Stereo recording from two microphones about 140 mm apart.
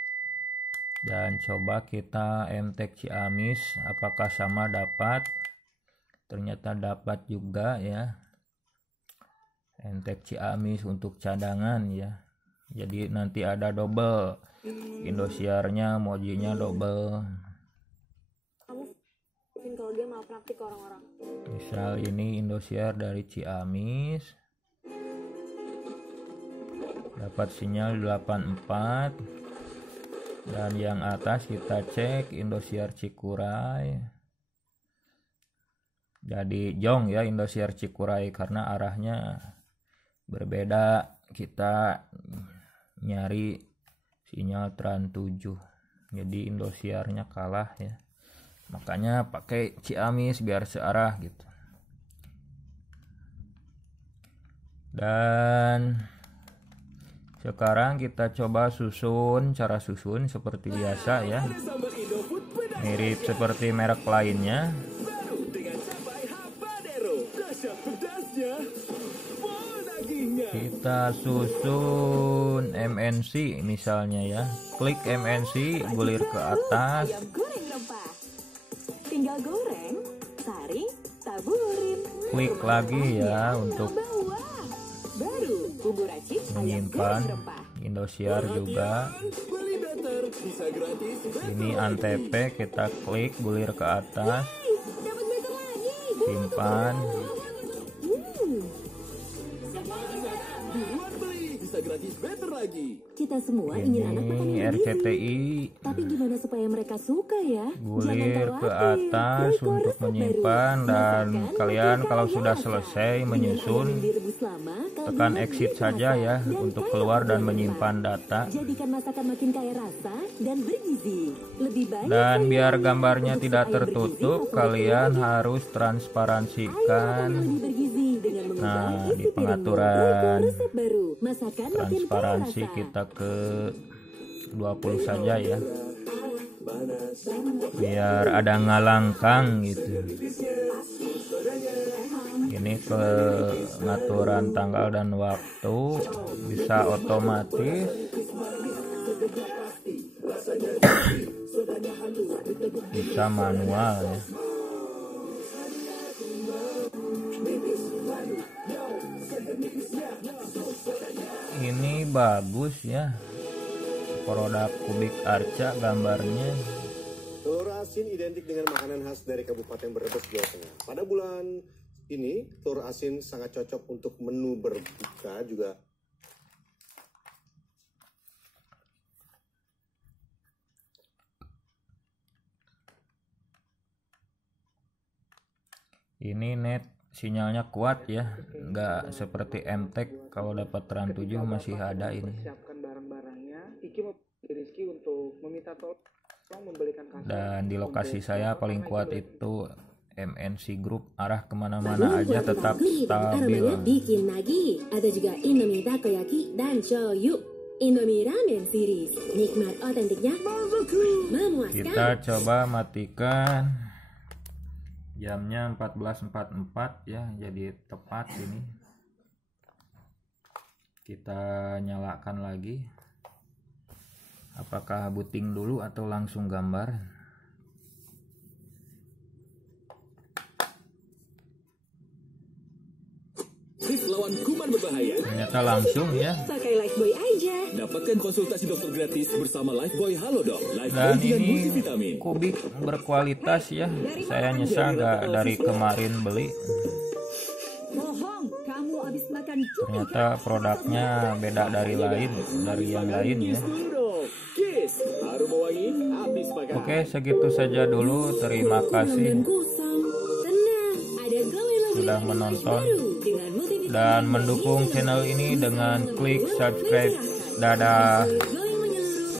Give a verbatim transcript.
Dan coba kita M T X Ciamis apakah sama, dapat. Ternyata dapat juga ya. M T X Ciamis untuk cadangan ya. Jadi nanti ada double. Indosiarnya mojinya double. Kamu kalau dia malpraktik orang-orang. Misal ini Indosiar dari Ciamis. Dapat sinyal delapan empat. Dan yang atas kita cek Indosiar Cikuray. Jadi jong ya Indosiar Cikuray karena arahnya berbeda. Kita nyari sinyal Trans tujuh. Jadi Indosiarnya kalah ya. Makanya pakai Ciamis biar searah gitu. Dan sekarang kita coba susun, cara susun seperti biasa ya. Mirip seperti merek lainnya. Kita susun M N C misalnya ya. Klik M N C, gulir ke atas. Klik lagi ya untuk menyimpan. Indosiar juga. Ini Antep, kita klik, gulir ke atas, simpan. Kita semua ingin anak makan R C T I. Tapi gimana supaya mereka suka ya? Gulir ke atas untuk menyimpan. Dan kalian kalau sudah selesai menyusun, tekan exit saja ya untuk keluar dan menyimpan data. Dan biar gambarnya tidak tertutup, kalian harus transparansikan. Nah, di pengaturan transparansi kita ke dua puluh saja ya, biar ada ngalangkang gitu. Ini ke pengaturan tanggal dan waktu, bisa otomatis. Bisa manual ya. Ini bagus ya, produk Kubik Arca gambarnya. Telur asin identik dengan makanan khas dari Kabupaten Brebes, Jawa Tengah. Pada bulan ini telur asin sangat cocok untuk menu berbuka juga. Ini net sinyalnya kuat ya, nggak seperti M T X. Kalau dapat Trans tujuh masih ada ini. Dan di lokasi saya paling kuat itu M N C Group, arah kemana-mana aja tetap stabil. Bikin lagi, ada juga Indomie Takoyaki dan shoyu. Indomie Ramen Series, nikmat otentiknya memuaskan. Kita coba matikan. Jamnya empat belas empat puluh empat ya, jadi tepat ini. Kita nyalakan lagi. Apakah booting dulu atau langsung gambar? Lawan kuman berbahaya. Ternyata langsung ya. Pakai Lifebuoy aja. Dapatkan konsultasi dokter gratis bersama Lifebuoy Halodoc. Dan ini Kubik berkualitas ya. Saya nyesal gak dari kemarin beli. Ternyata produknya beda dari lain, dari yang lain ya. Oke, segitu saja dulu. Terima kasih sudah menonton dan mendukung channel ini dengan klik subscribe. Dadah.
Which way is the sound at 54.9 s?
Centre (ahead or behind).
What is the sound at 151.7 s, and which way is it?
Music, 5° left (ahead or behind).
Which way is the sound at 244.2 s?
Centre (ahead or behind).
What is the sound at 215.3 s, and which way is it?
Speech, 20° right (ahead or behind).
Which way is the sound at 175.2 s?
10° left (ahead or behind).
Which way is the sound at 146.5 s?
Centre (ahead or behind).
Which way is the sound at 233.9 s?
10° left (ahead or behind).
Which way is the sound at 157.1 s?
5° left (ahead or behind).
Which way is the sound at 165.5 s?
Centre (ahead or behind).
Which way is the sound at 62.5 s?
5° left (ahead or behind).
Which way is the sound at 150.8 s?
10° right (ahead or behind).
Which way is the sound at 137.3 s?
Centre (ahead or behind).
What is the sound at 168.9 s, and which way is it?
Speech, 5° left (ahead or behind).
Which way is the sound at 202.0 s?
10° left (ahead or behind).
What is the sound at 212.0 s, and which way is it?
Speech, centre (ahead or behind).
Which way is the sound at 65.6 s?
5° left (ahead or behind).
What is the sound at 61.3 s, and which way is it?
Speech, 5° left (ahead or behind).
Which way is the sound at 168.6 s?
30° left (ahead or behind).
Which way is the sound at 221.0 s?
5° right (ahead or behind).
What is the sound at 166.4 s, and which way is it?
Music, 5° left (ahead or behind).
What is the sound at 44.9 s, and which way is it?
Speech, 5° right (ahead or behind).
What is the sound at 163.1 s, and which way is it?
Music, 5° left (ahead or behind).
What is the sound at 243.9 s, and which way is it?
Speech, 15° left (ahead or behind).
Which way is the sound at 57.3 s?
5° right (ahead or behind).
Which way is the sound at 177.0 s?
75° left (ahead or behind).